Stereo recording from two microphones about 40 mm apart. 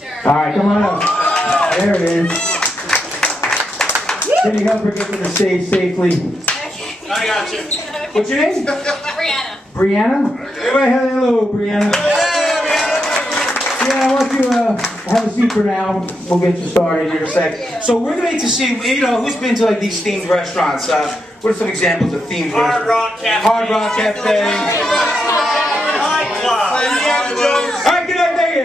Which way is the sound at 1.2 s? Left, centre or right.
Left.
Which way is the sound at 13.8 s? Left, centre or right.
Centre.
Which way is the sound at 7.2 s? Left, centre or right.
Centre.